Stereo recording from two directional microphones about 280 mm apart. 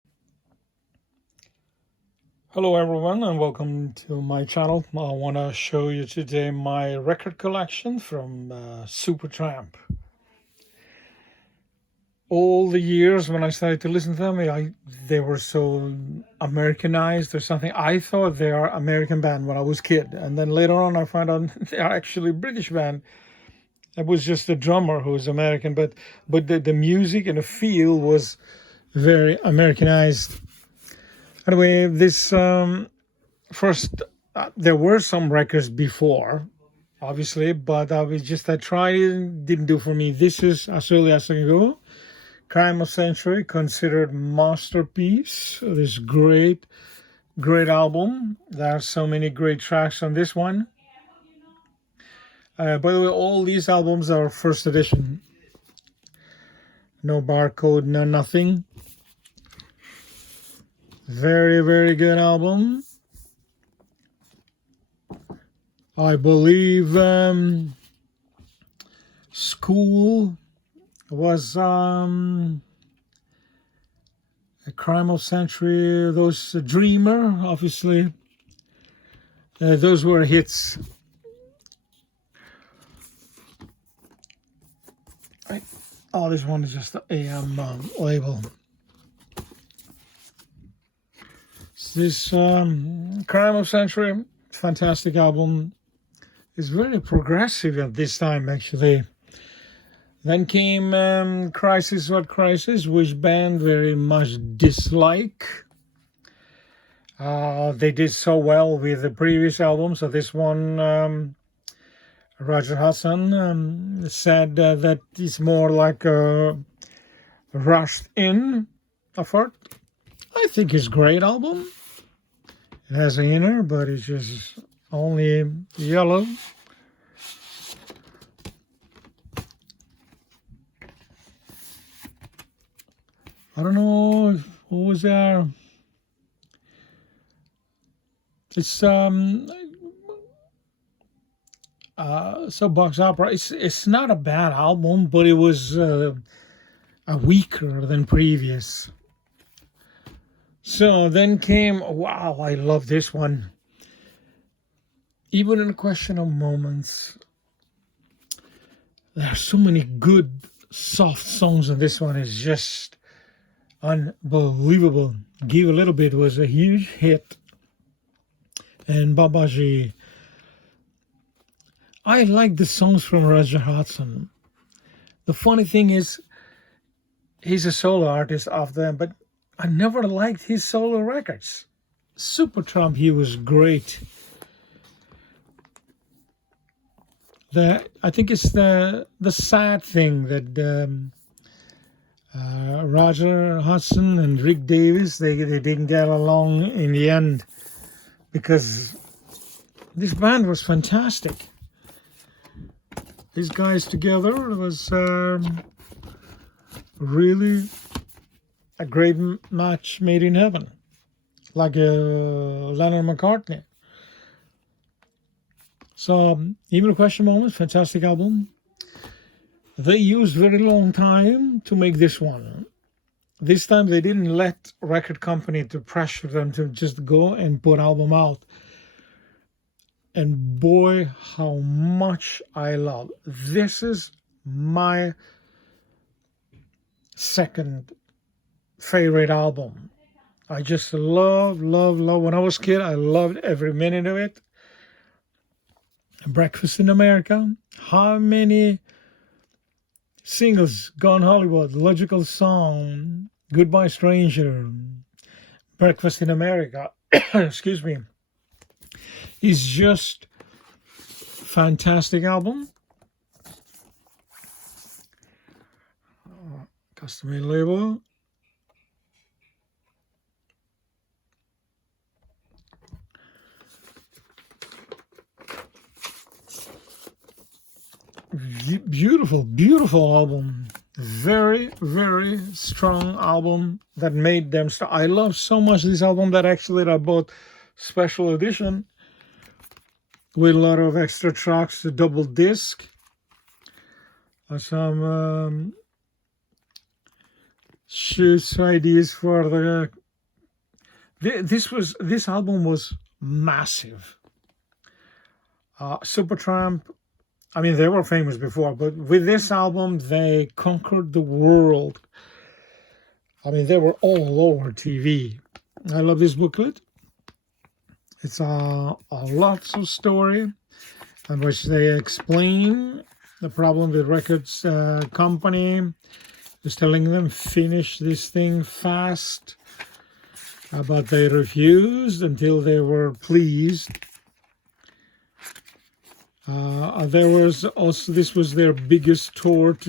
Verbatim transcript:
Hello everyone and welcome to my channel. I want to show you today my record collection from uh, Supertramp. All the years when I started to listen to them, I, they were so Americanized or something. I thought they are American band when I was a kid, and then later on I found out they are actually a British band. It was just the drummer who was American, but but the, the music and the feel was very Americanized. Anyway, this um, first, uh, there were some records before, obviously, but I was just, I tried it, didn't do for me. This is As Early As I Can Go, Crime of Century, considered masterpiece. This great, great album. There are so many great tracks on this one. Uh, by the way, all these albums are first edition. No barcode, no nothing. Very, very good album. I believe um, School was um, a Crime of Century. Those uh, Dreamer, obviously. Uh, those were hits. Right. Oh, this one is just the A M um, label. This um, Crime of Century, fantastic album. It's very progressive at this time, actually. Then came um, Crisis What Crisis, which band very much dislike. Uh, they did so well with the previous album, so this one, um, Roger Hodgson um, said uh, that it's more like a rushed in effort. I think it's a great album. It has an inner, but it's just only yellow. I don't know who was there. It's um. Uh, so Box Opera. It's it's not a bad album, but it was uh, a weaker than previous. So then came, wow, I love this one. Even in a question of moments, there are so many good, soft songs on this one. It's just unbelievable. Give a Little Bit was a huge hit. And Babaji. I like the songs from Roger Hodgson. The funny thing is, he's a solo artist of them, but I never liked his solo records. Supertramp, he was great. the I think it's the the sad thing that um, uh, Roger Hodgson and Rick Davis they they didn't get along in the end, because this band was fantastic. These guys together was um, really a great match made in heaven, like uh, Lennon McCartney. So, Even a Question Moment, fantastic album. They used very long time to make this one. This time they didn't let record company to pressure them to just go and put album out. And boy, how much I love. This is my second favorite album. I just love, love, love. When I was a kid, I loved every minute of it. Breakfast in America. How many singles? Gone Hollywood, Logical Song, Goodbye Stranger, Breakfast in America. Excuse me. It's just fantastic album. Custom made label. Beautiful, beautiful album. Very, very strong album that made them start. I love so much this album that actually I bought special edition with a lot of extra tracks, a double disc, some um, shoots ideas for the. This was this album was massive. Uh, Supertramp. I mean, they were famous before, but with this album, they conquered the world. I mean, they were all over T V. I love this booklet. It's a, a lots of story in which they explain the problem with records uh, company. Just telling them, finish this thing fast. Uh, but they refused until they were pleased. Uh, there was also, this was their biggest tour to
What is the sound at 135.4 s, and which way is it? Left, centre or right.
Music, left.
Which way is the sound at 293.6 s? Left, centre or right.
Centre.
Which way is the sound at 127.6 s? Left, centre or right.
Centre.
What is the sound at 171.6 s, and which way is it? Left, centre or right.
Speech, left.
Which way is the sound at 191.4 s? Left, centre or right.
Centre.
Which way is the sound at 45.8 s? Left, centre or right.
Left.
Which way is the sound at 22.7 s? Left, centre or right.
Centre.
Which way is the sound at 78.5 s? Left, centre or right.
Left.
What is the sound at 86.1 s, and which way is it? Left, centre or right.
Speech, centre.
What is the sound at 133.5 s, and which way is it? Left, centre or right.
Speech, centre.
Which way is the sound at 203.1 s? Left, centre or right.
Centre.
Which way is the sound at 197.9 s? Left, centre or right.
Centre.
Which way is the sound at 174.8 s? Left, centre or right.
Left.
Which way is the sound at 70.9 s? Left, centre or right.
Centre.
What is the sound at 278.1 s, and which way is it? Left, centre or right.
Speech, centre.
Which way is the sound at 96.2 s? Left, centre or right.
Centre.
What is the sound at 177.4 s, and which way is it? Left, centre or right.
Speech, centre.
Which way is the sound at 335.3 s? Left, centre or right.
Centre.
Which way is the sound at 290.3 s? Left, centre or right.
Centre.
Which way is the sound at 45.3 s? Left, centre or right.
Left.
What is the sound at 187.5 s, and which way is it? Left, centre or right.
Speech, left.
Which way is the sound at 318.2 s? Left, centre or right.
Centre.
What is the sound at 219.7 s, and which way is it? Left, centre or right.
Speech, left.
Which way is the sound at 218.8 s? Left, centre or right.
Centre.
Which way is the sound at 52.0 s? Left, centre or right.
Centre.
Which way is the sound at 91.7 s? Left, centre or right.
Centre.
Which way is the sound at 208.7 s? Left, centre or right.
Centre.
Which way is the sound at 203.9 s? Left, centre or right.
Centre.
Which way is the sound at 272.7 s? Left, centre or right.
Centre.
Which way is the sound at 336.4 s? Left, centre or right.
Centre.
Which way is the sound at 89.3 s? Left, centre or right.
Centre.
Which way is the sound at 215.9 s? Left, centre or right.
Left.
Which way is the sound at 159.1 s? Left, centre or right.
Left.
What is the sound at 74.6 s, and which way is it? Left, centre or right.
Speech, centre.